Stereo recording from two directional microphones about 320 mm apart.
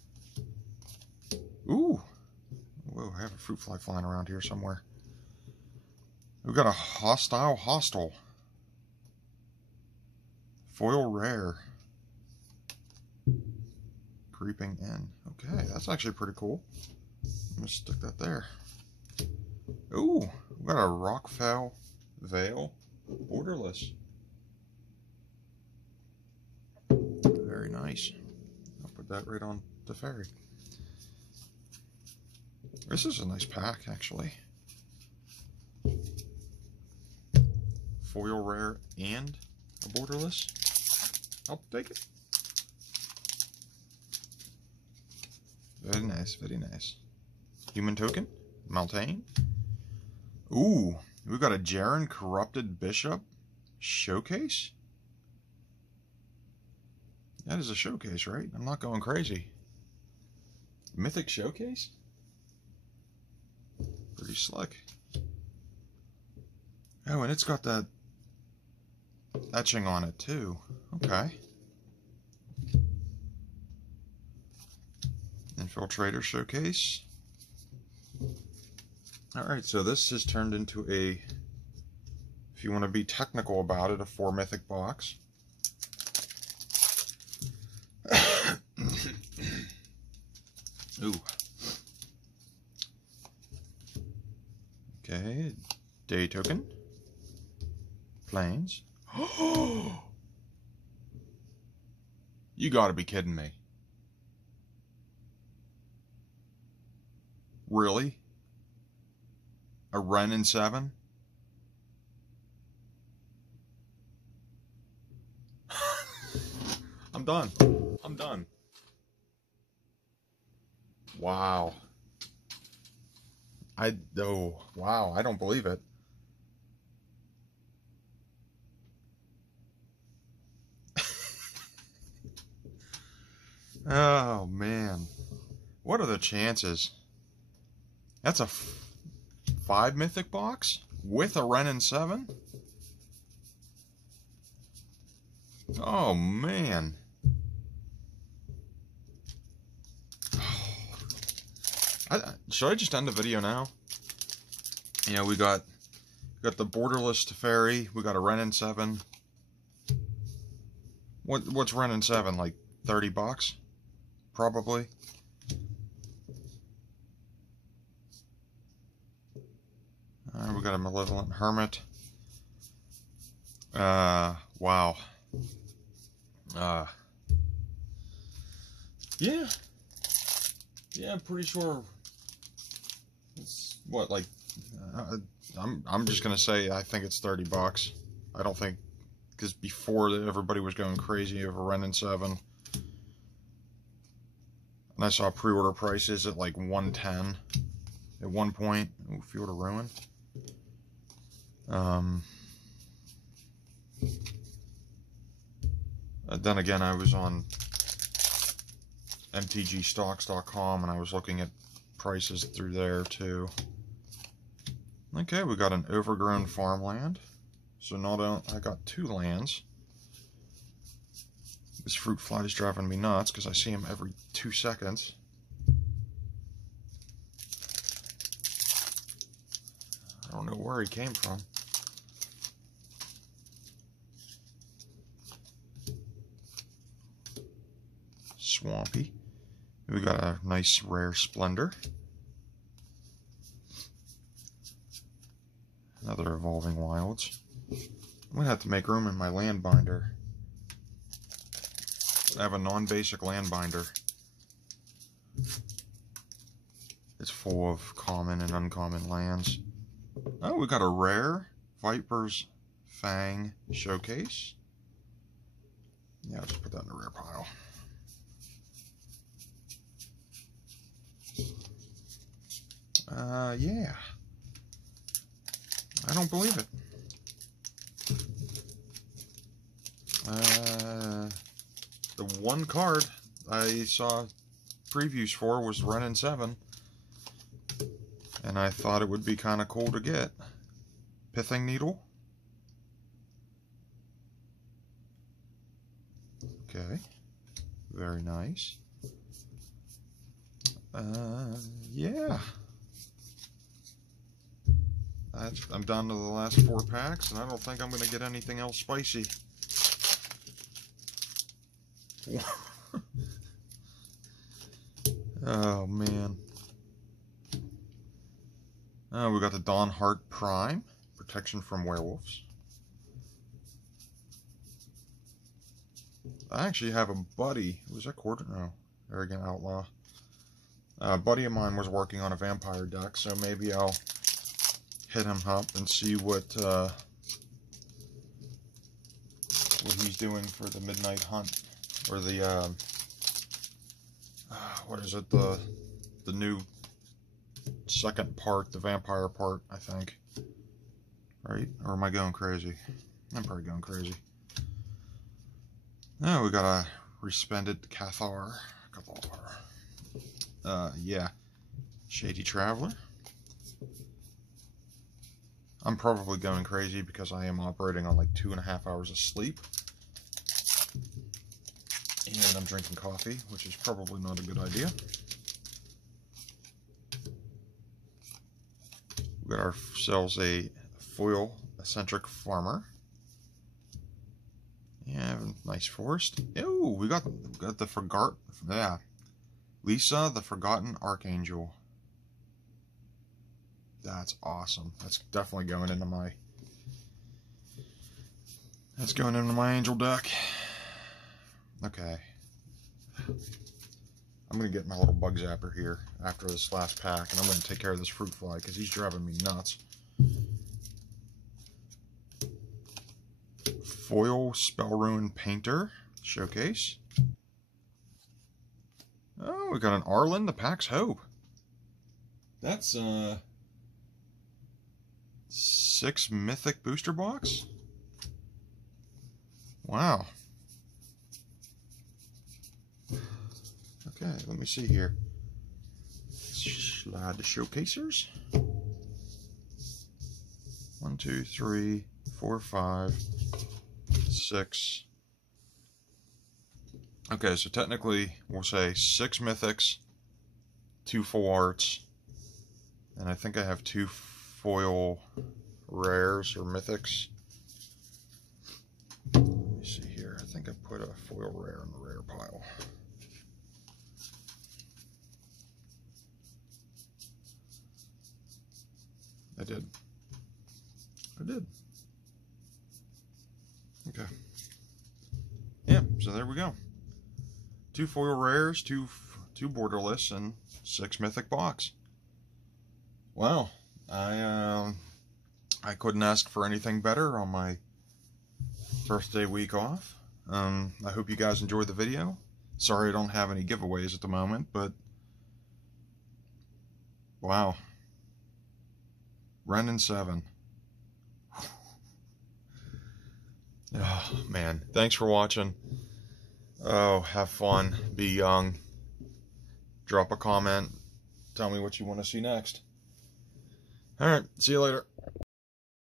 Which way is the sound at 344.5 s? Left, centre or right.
Centre.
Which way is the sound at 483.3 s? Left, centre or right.
Centre.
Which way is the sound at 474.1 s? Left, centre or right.
Centre.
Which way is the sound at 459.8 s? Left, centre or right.
Centre.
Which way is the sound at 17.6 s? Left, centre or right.
Centre.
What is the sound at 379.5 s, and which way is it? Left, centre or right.
Speech, centre.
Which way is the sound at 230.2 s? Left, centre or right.
Centre.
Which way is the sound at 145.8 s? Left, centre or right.
Centre.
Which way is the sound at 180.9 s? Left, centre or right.
Centre.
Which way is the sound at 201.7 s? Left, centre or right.
Centre.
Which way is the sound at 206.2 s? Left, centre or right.
Centre.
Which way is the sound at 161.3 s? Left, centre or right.
Centre.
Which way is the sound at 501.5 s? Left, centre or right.
Centre.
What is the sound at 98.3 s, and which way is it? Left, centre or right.
Speech, centre.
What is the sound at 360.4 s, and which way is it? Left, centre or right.
Speech, centre.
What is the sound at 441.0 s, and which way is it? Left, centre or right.
Speech, centre.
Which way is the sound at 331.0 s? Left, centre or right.
Centre.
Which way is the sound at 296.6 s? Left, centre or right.
Centre.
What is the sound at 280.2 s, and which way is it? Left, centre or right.
Speech, centre.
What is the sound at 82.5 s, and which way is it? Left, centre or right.
Speech, centre.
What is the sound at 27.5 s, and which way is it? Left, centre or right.
Music, centre.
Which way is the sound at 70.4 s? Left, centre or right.
Centre.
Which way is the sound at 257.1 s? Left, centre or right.
Centre.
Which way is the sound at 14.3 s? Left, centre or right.
Centre.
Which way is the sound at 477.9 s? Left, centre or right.
Centre.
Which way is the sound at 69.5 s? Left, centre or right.
Centre.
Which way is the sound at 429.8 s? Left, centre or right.
Centre.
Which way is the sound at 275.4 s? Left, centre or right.
Centre.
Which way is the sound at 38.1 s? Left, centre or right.
Centre.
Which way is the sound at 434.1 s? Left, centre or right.
Centre.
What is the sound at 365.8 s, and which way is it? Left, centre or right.
Speech, centre.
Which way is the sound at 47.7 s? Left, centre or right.
Centre.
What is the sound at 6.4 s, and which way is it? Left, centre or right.
Speech, centre.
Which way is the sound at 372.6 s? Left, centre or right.
Centre.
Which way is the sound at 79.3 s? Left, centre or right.
Centre.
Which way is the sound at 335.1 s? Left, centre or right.
Centre.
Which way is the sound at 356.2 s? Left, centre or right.
Centre.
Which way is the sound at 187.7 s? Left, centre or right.
Centre.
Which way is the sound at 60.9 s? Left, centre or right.
Centre.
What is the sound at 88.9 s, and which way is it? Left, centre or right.
Pig, centre.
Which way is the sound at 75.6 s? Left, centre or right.
Centre.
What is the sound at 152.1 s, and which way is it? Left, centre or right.
Speech, centre.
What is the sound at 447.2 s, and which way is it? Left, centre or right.
Speech, centre.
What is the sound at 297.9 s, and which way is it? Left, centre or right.
Speech, centre.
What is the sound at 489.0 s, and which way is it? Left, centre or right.
Speech, centre.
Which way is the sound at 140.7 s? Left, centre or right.
Centre.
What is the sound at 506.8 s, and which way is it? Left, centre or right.
Speech, centre.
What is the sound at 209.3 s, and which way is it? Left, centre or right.
Speech, centre.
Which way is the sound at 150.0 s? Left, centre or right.
Centre.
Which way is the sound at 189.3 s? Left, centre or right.
Centre.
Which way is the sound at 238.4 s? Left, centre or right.
Centre.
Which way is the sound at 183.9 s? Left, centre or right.
Centre.